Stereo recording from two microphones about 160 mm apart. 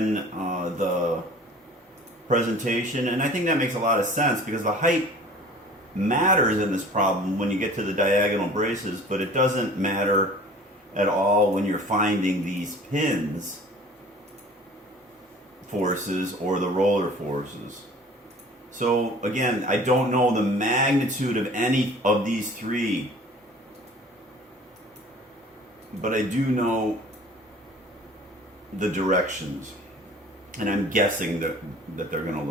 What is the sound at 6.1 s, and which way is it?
Speech, 55° right (ahead or behind).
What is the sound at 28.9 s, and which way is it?
Speech, 50° right (ahead or behind).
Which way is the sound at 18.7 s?
50° right (ahead or behind).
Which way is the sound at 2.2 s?
50° right (ahead or behind).